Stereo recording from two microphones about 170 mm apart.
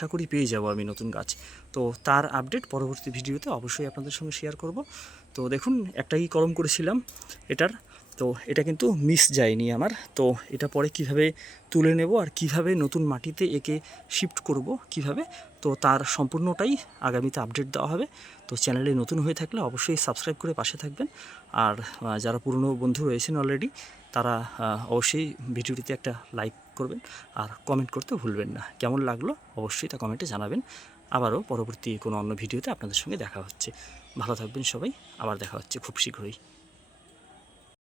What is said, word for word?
একটা করেই পেয়ে যাব আমি নতুন গাছ। তো তার আপডেট পরবর্তী ভিডিওতে অবশ্যই আপনাদের সঙ্গে শেয়ার করব। তো দেখুন একটাই কলম করেছিলাম এটার, তো এটা কিন্তু মিস যায়নি আমার। তো এটা পরে কিভাবে তুলে নেব আর কিভাবে নতুন মাটিতে একে শিফট করব কিভাবে, তো তার সম্পূর্ণটাই আগামীতে আপডেট দেওয়া হবে। তো চ্যানেলে নতুন হয়ে থাকলে অবশ্যই সাবস্ক্রাইব করে পাশে থাকবেন, আর যারা পুরনো বন্ধু রয়েছেন অলরেডি তারা অবশ্যই ভিডিওটিতে একটা লাইক করবেন আর কমেন্ট করতে ভুলবেন না। কেমন লাগলো অবশ্যই তা কমেন্টে জানাবেন। আবারও পরবর্তী কোনো অন্য ভিডিওতে আপনাদের সঙ্গে দেখা হচ্ছে। ভালো থাকবেন সবাই, আবার দেখা হচ্ছে খুব শীঘ্রই।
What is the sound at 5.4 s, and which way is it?
Speech, centre (ahead or behind).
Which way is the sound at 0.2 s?
Centre (ahead or behind).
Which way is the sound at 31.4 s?
15° right (ahead or behind).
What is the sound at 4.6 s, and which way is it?
Speech, 15° right (ahead or behind).